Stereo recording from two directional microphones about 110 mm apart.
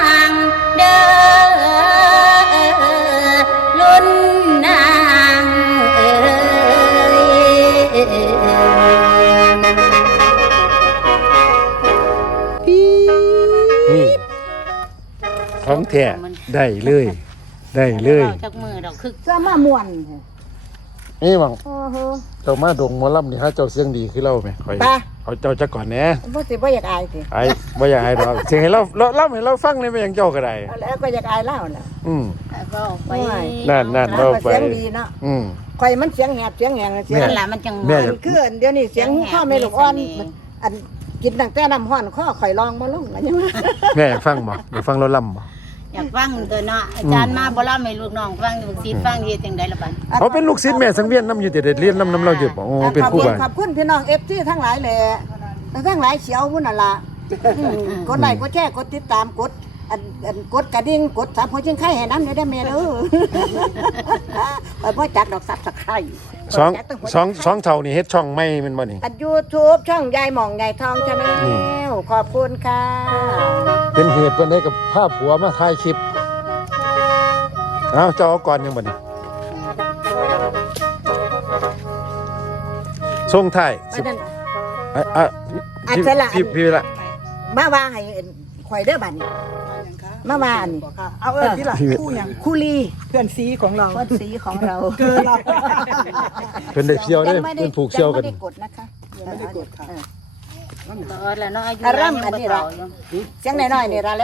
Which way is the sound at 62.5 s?
35° right (ahead or behind).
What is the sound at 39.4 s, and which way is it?
Speech, 55° right (ahead or behind).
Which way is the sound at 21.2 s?
35° left (ahead or behind).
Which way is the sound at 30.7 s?
10° right (ahead or behind).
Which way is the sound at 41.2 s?
40° right (ahead or behind).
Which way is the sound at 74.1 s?
40° left (ahead or behind).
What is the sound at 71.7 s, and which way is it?
Speech, 10° left (ahead or behind).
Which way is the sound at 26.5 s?
5° right (ahead or behind).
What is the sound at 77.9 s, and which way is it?
Speech, 35° left (ahead or behind).